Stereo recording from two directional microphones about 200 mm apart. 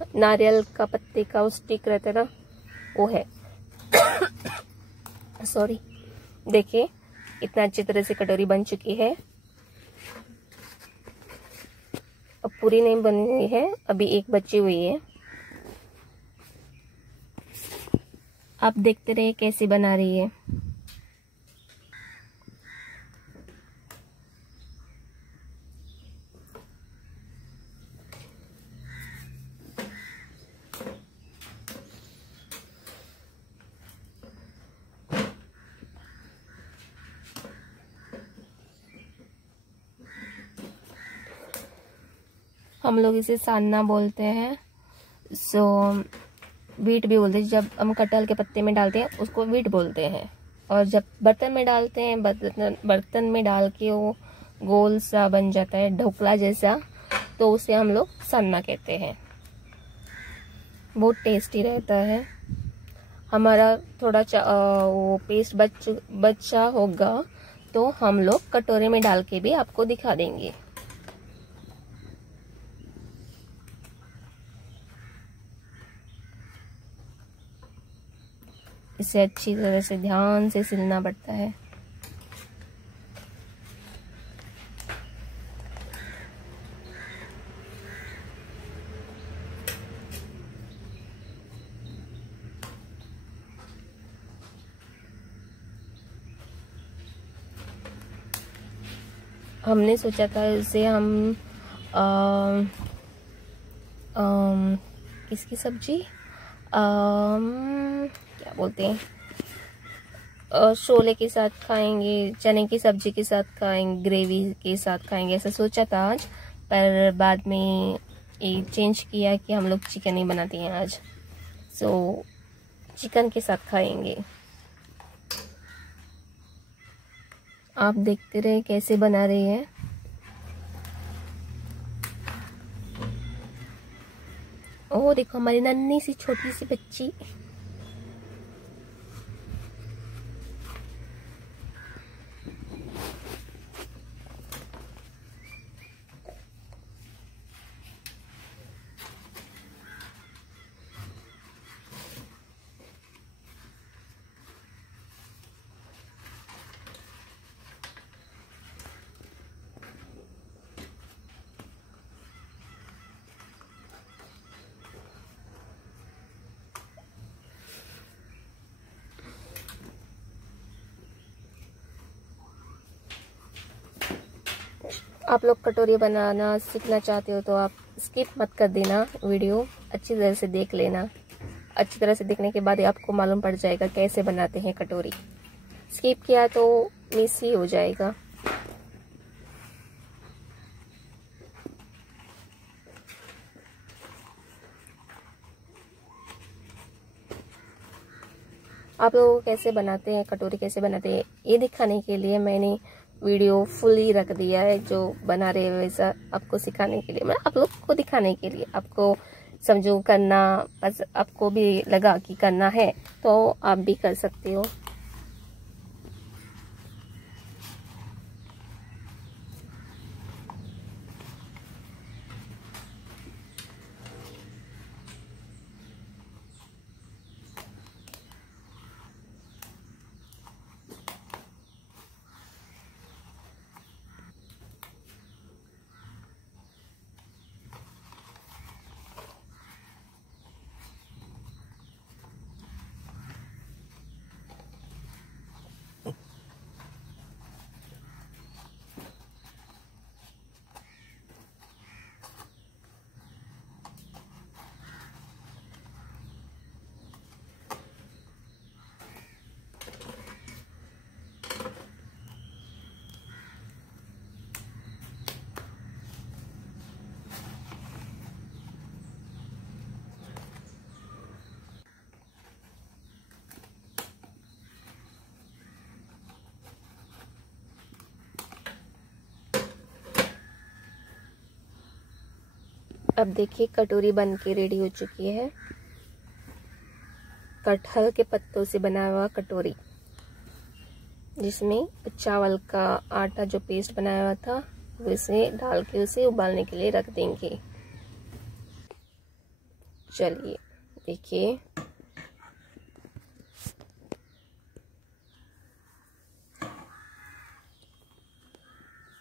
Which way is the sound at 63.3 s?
15° right (ahead or behind).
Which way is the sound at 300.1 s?
15° right (ahead or behind).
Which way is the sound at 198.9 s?
10° right (ahead or behind).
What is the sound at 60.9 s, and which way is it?
Speech, 20° right (ahead or behind).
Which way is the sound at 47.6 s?
15° right (ahead or behind).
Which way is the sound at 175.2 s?
15° right (ahead or behind).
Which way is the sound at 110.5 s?
10° right (ahead or behind).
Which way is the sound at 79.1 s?
15° right (ahead or behind).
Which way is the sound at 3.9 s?
15° right (ahead or behind).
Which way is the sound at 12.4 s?
5° right (ahead or behind).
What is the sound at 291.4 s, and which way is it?
Speech, 15° right (ahead or behind).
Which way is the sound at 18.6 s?
20° right (ahead or behind).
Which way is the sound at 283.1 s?
15° right (ahead or behind).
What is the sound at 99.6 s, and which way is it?
A woman's voice, 5° right (ahead or behind).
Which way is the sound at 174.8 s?
10° left (ahead or behind).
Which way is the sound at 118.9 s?
10° right (ahead or behind).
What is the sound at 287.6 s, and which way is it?
Speech, 15° right (ahead or behind).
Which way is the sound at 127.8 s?
15° right (ahead or behind).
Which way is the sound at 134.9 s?
10° right (ahead or behind).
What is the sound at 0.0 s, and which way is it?
Speech, centre (ahead or behind).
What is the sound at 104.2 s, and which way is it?
A woman's voice, 10° right (ahead or behind).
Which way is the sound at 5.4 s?
5° right (ahead or behind).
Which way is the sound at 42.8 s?
25° right (ahead or behind).